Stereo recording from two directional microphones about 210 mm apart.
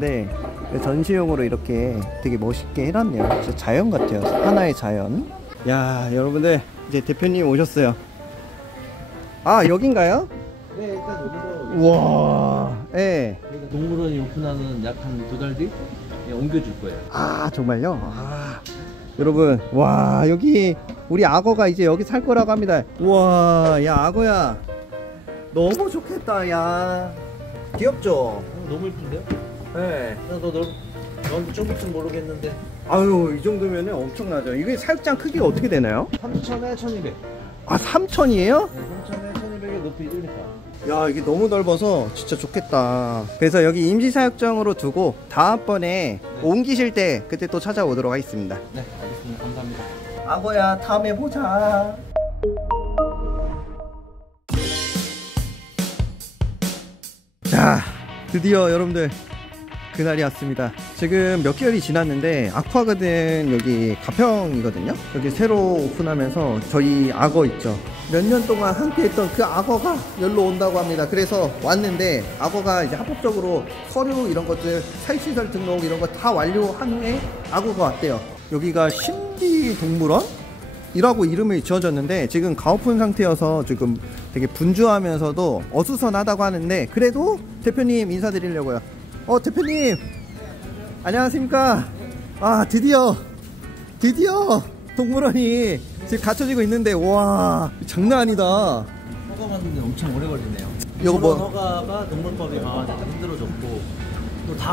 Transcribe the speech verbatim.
네, 전시용으로 이렇게 되게 멋있게 해놨네요. 진짜 자연 같아요. 하나의 자연. 야, 여러분들 이제 대표님 오셨어요. 아, 여긴가요? 네, 일단 여기서. 우와, 예. 네. 동물원이 오픈하는 약 한 두 달 뒤 네, 옮겨줄 거예요. 아, 정말요? 아, 여러분, 와, 여기 우리 악어가 이제 여기 살 거라고 합니다. 우와, 야, 악어야, 너무 좋겠다. 야, 귀엽죠? 어, 너무 예쁜데요? 네. 너, 너, 넌 좀 모르겠는데. 아유, 이 정도면 엄청나죠. 이게 살짝 크기가 어떻게 되나요? 삼천에 천이백. 아, 삼천이에요? 네, 삼천에 천이백에 높이 일 미터. 야, 이게 너무 넓어서 진짜 좋겠다. 그래서 여기 임시사육장으로 두고 다음번에 네. 옮기실 때 그때 또 찾아오도록 하겠습니다. 네, 알겠습니다. 감사합니다. 악어야, 다음에 보자. 자, 드디어 여러분들 그날이 왔습니다. 지금 몇 개월이 지났는데 아쿠아가든 여기 가평이거든요. 여기 새로 오픈하면서 저희 악어 있죠, 몇 년 동안 함께 했던 그 악어가 여기로 온다고 합니다. 그래서 왔는데 악어가 이제 합법적으로 서류 이런 것들, 사육시설 등록 이런 거 다 완료한 후에 악어가 왔대요. 여기가 신비동물원? 이라고 이름이 지어졌는데 지금 가오픈 상태여서 지금 되게 분주하면서도 어수선하다고 하는데, 그래도 대표님 인사드리려고요. 어, 대표님, 안녕하십니까. 아, 드디어 드디어 동물원이 지금 갖춰지고 있는데, 와, 장난 아니다. 허가 받는데 엄청 오래 걸리네요. 이거 뭐 허가가 동물법이 강화돼서 힘들어졌고 또 다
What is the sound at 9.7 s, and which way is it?
Speech, 5° right (ahead or behind).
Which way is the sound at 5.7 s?
30° left (ahead or behind).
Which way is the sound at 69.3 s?
15° left (ahead or behind).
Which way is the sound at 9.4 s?
10° left (ahead or behind).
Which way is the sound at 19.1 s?
15° right (ahead or behind).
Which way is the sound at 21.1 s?
10° right (ahead or behind).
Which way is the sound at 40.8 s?
10° left (ahead or behind).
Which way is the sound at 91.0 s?
10° right (ahead or behind).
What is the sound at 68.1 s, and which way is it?
Speech, 15° left (ahead or behind).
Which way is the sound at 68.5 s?
Centre (ahead or behind).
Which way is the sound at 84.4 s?
5° left (ahead or behind).